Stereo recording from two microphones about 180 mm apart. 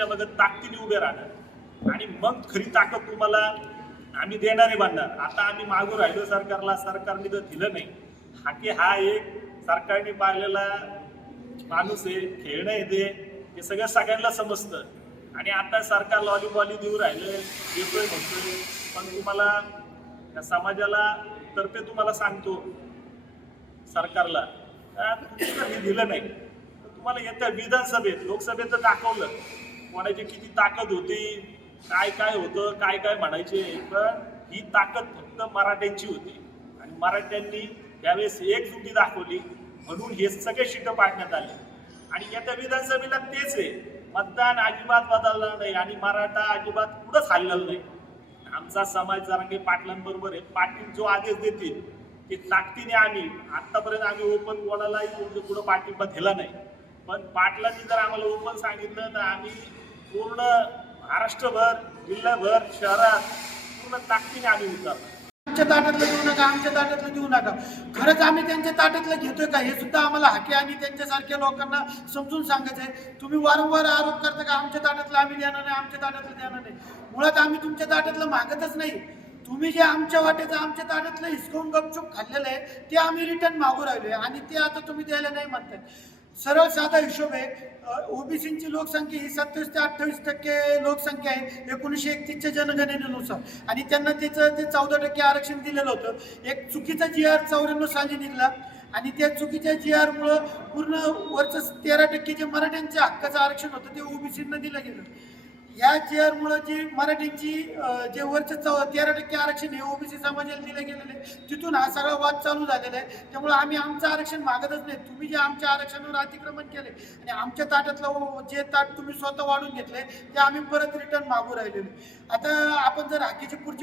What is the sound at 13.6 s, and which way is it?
A man's voice, centre (ahead or behind).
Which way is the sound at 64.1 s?
Centre (ahead or behind).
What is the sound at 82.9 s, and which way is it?
Music, centre (ahead or behind).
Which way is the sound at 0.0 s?
Centre (ahead or behind).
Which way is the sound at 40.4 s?
Centre (ahead or behind).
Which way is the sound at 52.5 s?
5° right (ahead or behind).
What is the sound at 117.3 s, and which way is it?
A man's voice, centre (ahead or behind).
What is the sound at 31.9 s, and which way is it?
A man's voice, centre (ahead or behind).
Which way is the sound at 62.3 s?
5° left (ahead or behind).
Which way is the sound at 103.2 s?
Centre (ahead or behind).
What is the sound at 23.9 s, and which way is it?
A man's voice, centre (ahead or behind).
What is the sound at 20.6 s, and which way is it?
A man's voice, 5° left (ahead or behind).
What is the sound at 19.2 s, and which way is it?
A man's voice, centre (ahead or behind).